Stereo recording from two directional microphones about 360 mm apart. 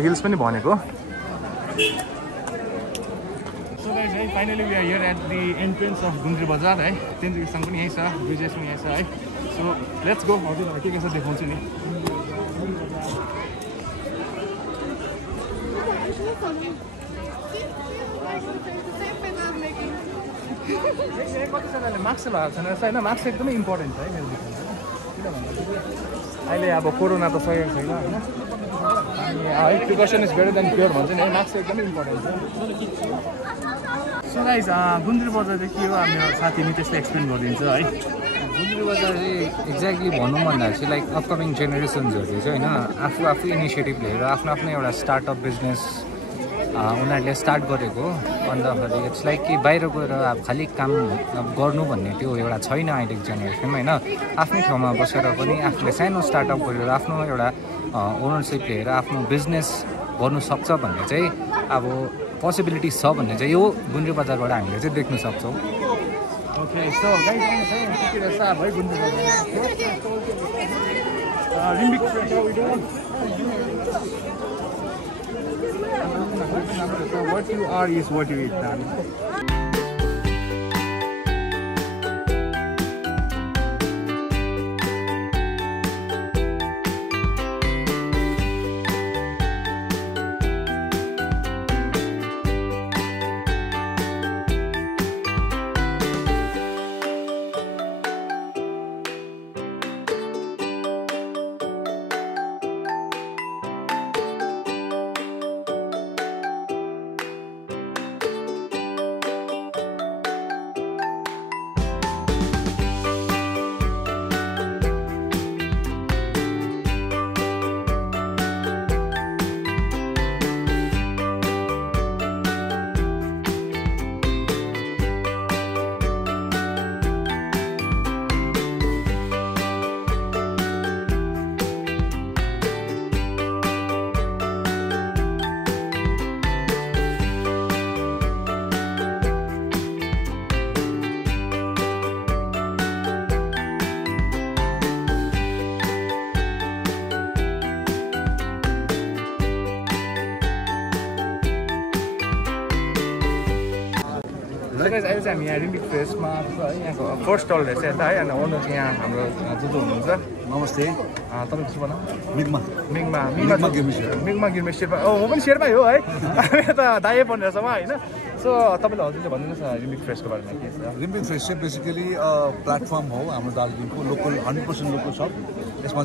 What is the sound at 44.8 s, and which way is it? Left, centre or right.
Speech, centre.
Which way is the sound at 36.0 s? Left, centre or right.
Right.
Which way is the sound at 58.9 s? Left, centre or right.
Centre.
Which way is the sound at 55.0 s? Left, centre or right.
Right.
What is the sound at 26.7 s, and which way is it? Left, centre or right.
Speech, centre.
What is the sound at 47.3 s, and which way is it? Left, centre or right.
Speech, centre.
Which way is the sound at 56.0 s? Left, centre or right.
Centre.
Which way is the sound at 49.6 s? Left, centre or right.
Centre.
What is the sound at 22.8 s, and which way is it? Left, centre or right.
Speech, centre.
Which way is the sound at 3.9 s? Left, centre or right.
Centre.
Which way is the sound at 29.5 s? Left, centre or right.
Centre.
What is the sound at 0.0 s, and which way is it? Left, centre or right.
Speech, centre.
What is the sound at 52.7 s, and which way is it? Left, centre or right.
Speech, centre.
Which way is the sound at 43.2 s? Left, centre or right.
Right.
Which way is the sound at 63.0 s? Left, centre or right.
Centre.